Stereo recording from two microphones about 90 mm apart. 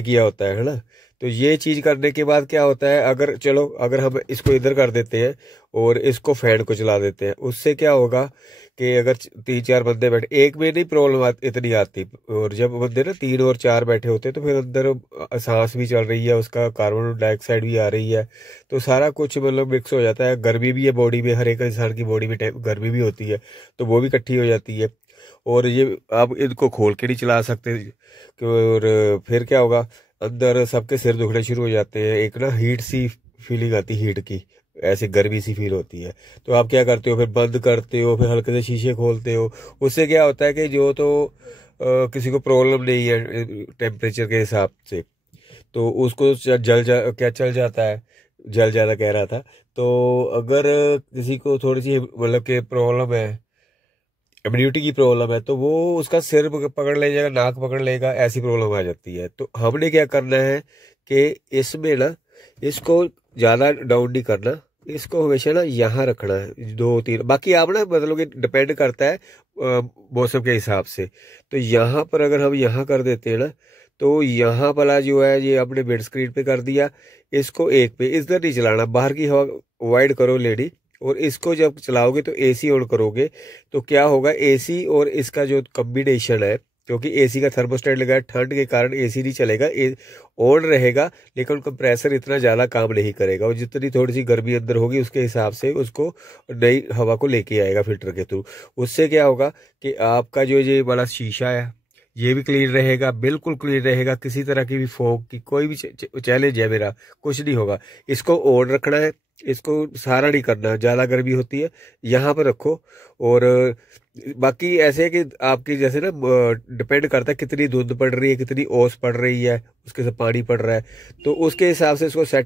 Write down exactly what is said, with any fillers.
किया होता है, है ना। तो ये चीज़ करने के बाद क्या होता है, अगर चलो अगर हम इसको इधर कर देते हैं और इसको फैन को चला देते हैं, उससे क्या होगा कि अगर तीन चार बंदे बैठे, एक में नहीं प्रॉब्लम इतनी आती, और जब बंदे ना तीन और चार बैठे होते हैं तो फिर अंदर सांस भी चल रही है, उसका कार्बन डाइऑक्साइड भी आ रही है, तो सारा कुछ मतलब मिक्स हो जाता है। गर्मी भी है बॉडी में, हर एक इंसान की बॉडी में गर्मी भी होती है, तो वो भी इकट्ठी हो जाती है। और ये आप इनको खोल के नहीं चला सकते, और फिर क्या होगा, अंदर सबके सिर दुखने शुरू हो जाते हैं, एक ना हीट सी फीलिंग आती है, हीट की ऐसे गर्मी सी फील होती है। तो आप क्या करते हो, फिर बंद करते हो, फिर हल्के से शीशे खोलते हो। उससे क्या होता है कि जो तो आ, किसी को प्रॉब्लम नहीं है टेम्परेचर के हिसाब से, तो उसको जल जा क्या चल जाता है, जल ज़्यादा कह रहा था। तो अगर किसी को थोड़ी सी मतलब कि प्रॉब्लम है, इम्यूनिटी की प्रॉब्लम है, तो वो उसका सिर पकड़ ले जाएगा, नाक पकड़ लेगा, ऐसी प्रॉब्लम आ जाती है। तो हमने क्या करना है कि इसमें ना इसको ज़्यादा डाउन नहीं करना, इसको हमेशा ना यहाँ रखना है, दो तीन। बाकी आप ना मतलब कि डिपेंड करता है मौसम के हिसाब से। तो यहाँ पर अगर हम यहाँ कर देते हैं ना, तो यहाँ वाला जो है ये अपने बेड स्क्रीन पे कर दिया, इसको एक पे, इधर नहीं चलाना, बाहर की हवा अवॉइड करो लेडी। और इसको जब चलाओगे तो एसी ऑन करोगे तो क्या होगा, एसी और इसका जो कॉम्बिनेशन है, क्योंकि एसी का थर्मोस्टेट लगा है, ठंड के कारण एसी नहीं चलेगा, ऑन रहेगा, लेकिन कंप्रेसर इतना ज़्यादा काम नहीं करेगा, और जितनी थोड़ी सी गर्मी अंदर होगी उसके हिसाब से उसको नई हवा को लेके आएगा फिल्टर के थ्रू। उससे क्या होगा कि आपका जो ये बड़ा शीशा है ये भी क्लीन रहेगा, बिल्कुल क्लीन रहेगा, किसी तरह की भी फॉग की कोई भी चैलेंज है मेरा कुछ नहीं होगा। इसको ऑन रखना है, इसको सारा नहीं करना, ज़्यादा गर्मी होती है यहाँ पर रखो। और बाकी ऐसे है कि आपकी जैसे ना डिपेंड करता है कितनी धुंध पड़ रही है, कितनी ओस पड़ रही है, उसके से पानी पड़ रहा है, तो उसके हिसाब से इसको सेट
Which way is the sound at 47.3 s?
5° right (ahead or behind).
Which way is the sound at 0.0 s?
55° left (ahead or behind).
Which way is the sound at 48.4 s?
65° left (ahead or behind).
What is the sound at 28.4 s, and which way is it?
A man's voice, 50° left (ahead or behind).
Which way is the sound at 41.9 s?
20° left (ahead or behind).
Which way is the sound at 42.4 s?
40° left (ahead or behind).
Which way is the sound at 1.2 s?
40° left (ahead or behind).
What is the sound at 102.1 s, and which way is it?
A man's voice, 25° left (ahead or behind).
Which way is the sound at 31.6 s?
30° left (ahead or behind).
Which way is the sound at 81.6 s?
40° left (ahead or behind).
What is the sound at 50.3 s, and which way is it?
Mantra, 90° left.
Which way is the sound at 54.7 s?
65° left (ahead or behind).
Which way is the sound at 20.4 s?
55° left (ahead or behind).